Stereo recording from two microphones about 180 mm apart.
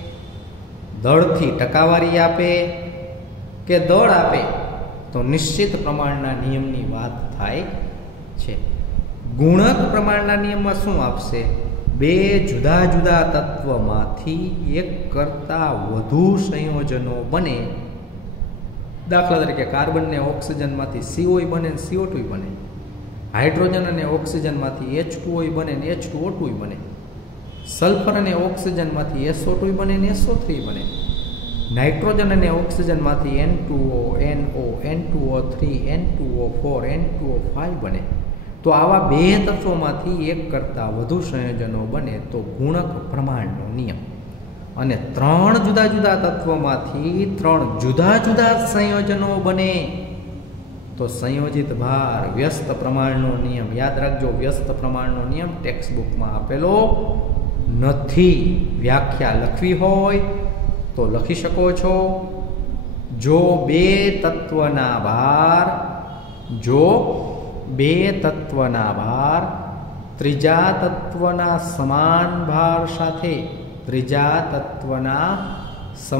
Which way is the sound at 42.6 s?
50° left (ahead or behind).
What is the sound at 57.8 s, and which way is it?
Speech, 55° left (ahead or behind).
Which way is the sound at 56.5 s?
55° left (ahead or behind).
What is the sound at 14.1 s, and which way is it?
A man's voice, 55° left (ahead or behind).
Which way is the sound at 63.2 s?
50° left (ahead or behind).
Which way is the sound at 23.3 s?
50° left (ahead or behind).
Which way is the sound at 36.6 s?
55° left (ahead or behind).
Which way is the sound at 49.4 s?
50° left (ahead or behind).